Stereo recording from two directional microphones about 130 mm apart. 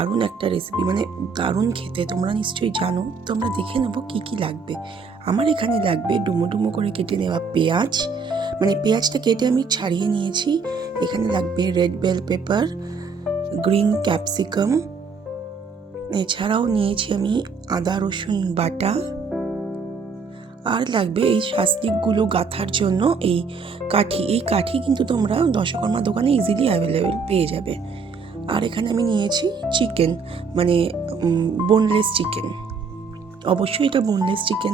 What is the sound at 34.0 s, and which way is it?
Speech, 30° right (ahead or behind).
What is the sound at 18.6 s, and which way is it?
Speech, 55° right (ahead or behind).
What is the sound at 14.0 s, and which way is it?
Speech, 35° right (ahead or behind).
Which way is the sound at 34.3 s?
40° right (ahead or behind).